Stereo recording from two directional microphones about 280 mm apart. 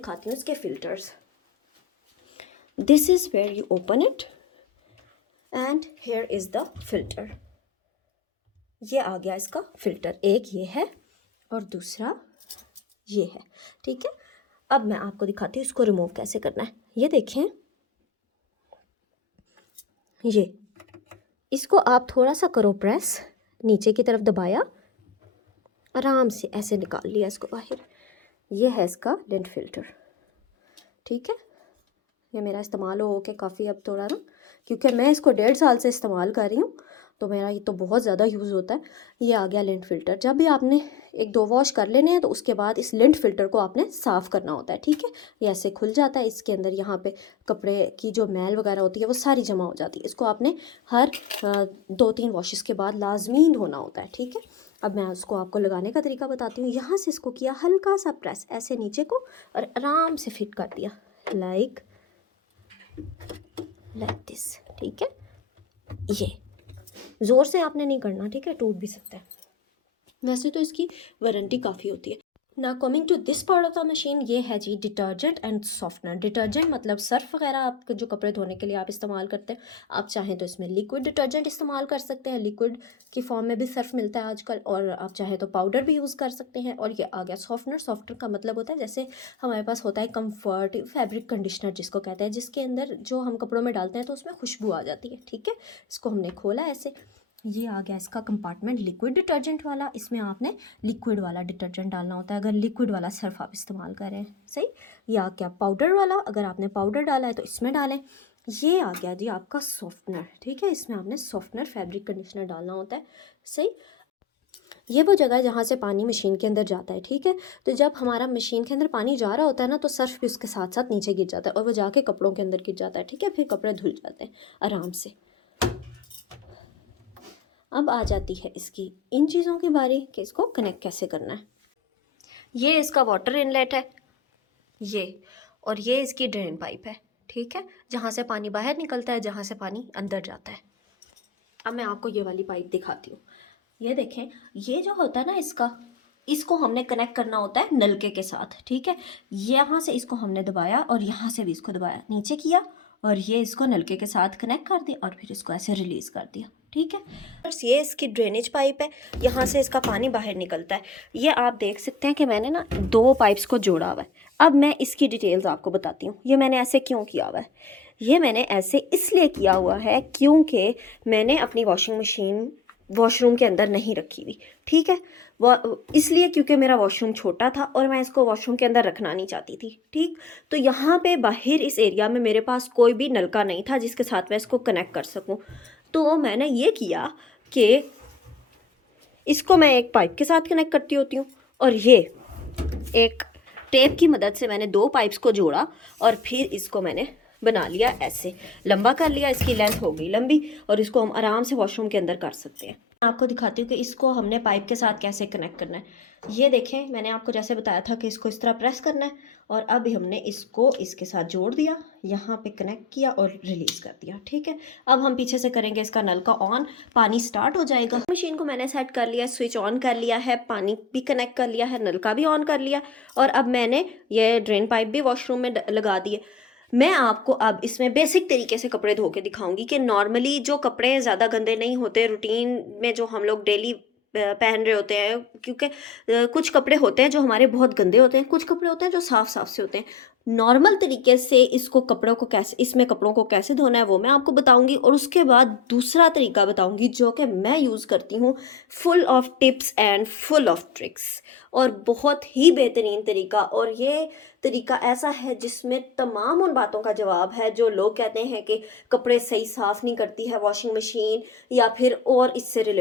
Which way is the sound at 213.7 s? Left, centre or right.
Left.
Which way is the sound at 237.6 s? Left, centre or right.
Centre.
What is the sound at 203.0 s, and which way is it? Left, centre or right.
Speech, left.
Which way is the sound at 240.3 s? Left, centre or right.
Centre.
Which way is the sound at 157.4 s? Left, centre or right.
Centre.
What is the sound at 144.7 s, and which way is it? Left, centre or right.
A woman's voice, left.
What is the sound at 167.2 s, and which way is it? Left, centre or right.
A woman's voice, centre.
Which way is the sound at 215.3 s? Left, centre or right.
Left.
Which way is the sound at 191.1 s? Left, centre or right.
Centre.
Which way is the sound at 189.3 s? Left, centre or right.
Centre.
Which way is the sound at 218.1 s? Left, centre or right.
Centre.